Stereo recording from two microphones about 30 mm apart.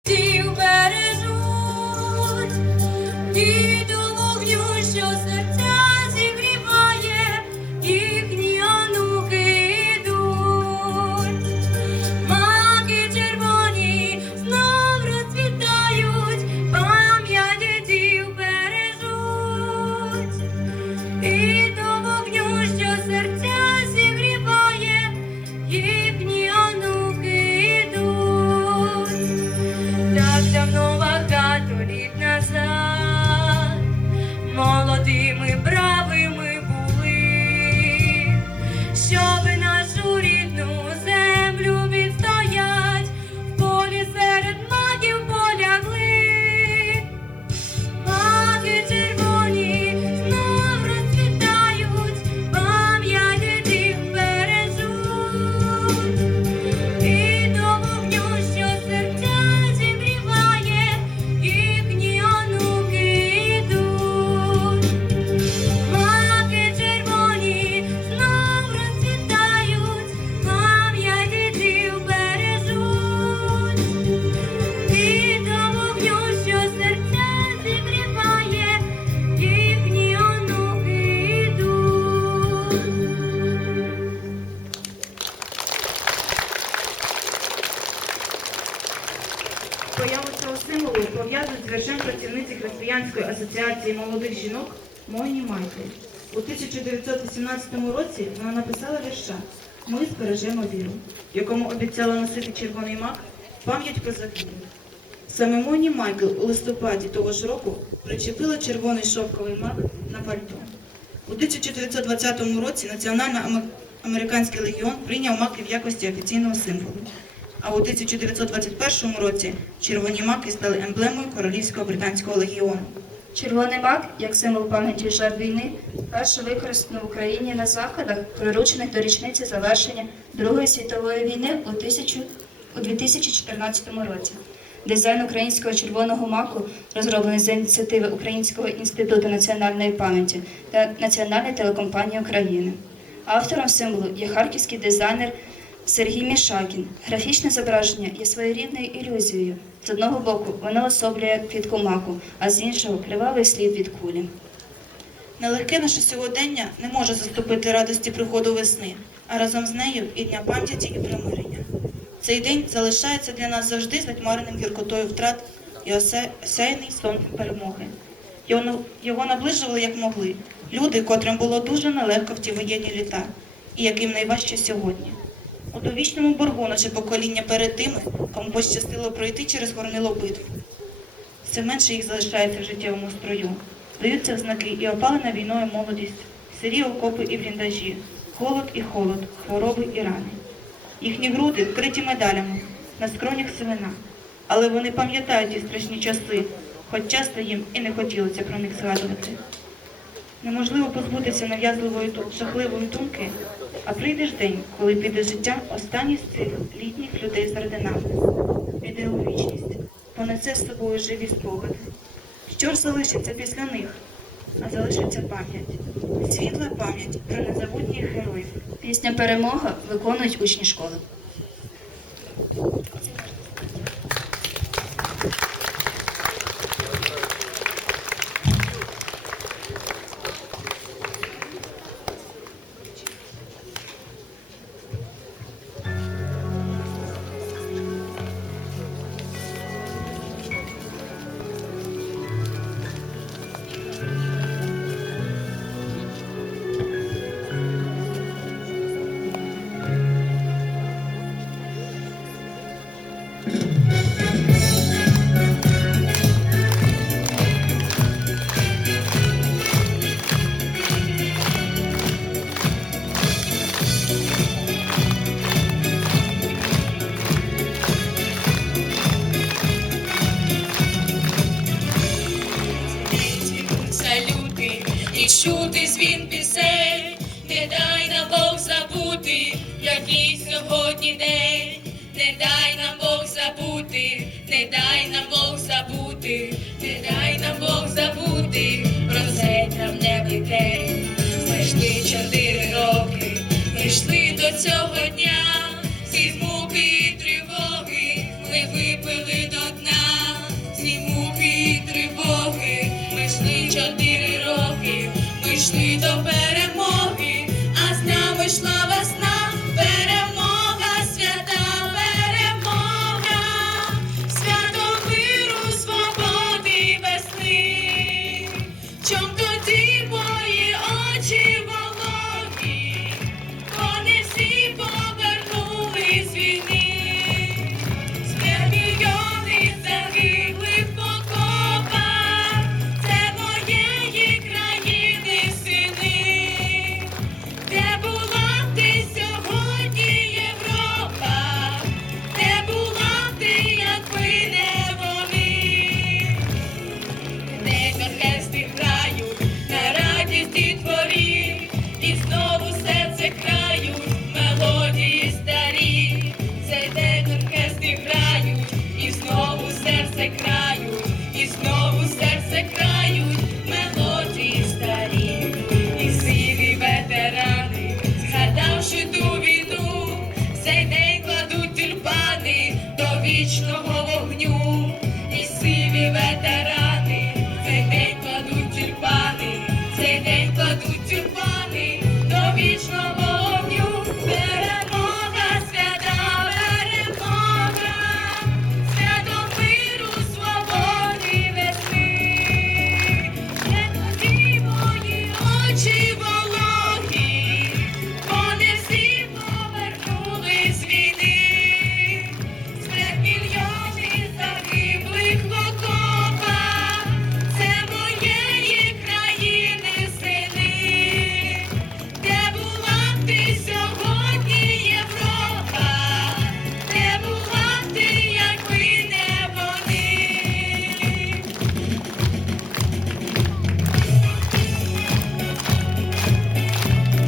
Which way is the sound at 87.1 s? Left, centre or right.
Right.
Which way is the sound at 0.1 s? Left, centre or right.
Right.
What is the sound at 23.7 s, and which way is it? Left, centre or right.
Music, right.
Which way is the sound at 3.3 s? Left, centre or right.
Right.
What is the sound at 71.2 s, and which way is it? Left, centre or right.
Music, right.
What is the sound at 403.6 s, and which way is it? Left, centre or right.
Music, centre.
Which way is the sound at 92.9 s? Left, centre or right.
Right.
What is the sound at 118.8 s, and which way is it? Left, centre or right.
A woman's voice, right.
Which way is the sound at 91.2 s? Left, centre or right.
Right.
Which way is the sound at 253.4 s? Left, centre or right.
Centre.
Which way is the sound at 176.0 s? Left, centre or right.
Right.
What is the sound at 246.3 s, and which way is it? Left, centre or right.
Music, centre.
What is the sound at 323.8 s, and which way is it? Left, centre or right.
Music, centre.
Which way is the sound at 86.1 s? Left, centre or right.
Right.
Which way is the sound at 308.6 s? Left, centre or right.
Centre.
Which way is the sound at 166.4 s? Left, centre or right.
Right.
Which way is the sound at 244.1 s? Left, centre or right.
Centre.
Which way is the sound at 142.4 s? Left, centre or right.
Right.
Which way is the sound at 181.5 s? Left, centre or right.
Right.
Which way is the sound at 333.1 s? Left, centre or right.
Centre.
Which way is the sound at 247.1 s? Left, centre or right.
Centre.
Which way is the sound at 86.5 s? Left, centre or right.
Right.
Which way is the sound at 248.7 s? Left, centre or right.
Centre.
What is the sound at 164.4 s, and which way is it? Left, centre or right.
A woman's voice, right.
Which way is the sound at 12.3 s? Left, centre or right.
Right.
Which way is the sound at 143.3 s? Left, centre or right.
Right.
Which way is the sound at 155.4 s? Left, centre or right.
Right.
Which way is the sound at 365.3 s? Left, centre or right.
Centre.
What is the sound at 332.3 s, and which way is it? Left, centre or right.
Music, centre.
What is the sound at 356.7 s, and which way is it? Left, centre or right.
Music, centre.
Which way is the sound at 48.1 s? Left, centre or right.
Right.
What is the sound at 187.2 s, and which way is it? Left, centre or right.
A man's voice, right.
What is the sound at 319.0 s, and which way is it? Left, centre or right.
Music, centre.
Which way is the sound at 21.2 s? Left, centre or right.
Right.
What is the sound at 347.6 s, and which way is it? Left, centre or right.
Music, centre.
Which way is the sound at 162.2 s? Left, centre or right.
Right.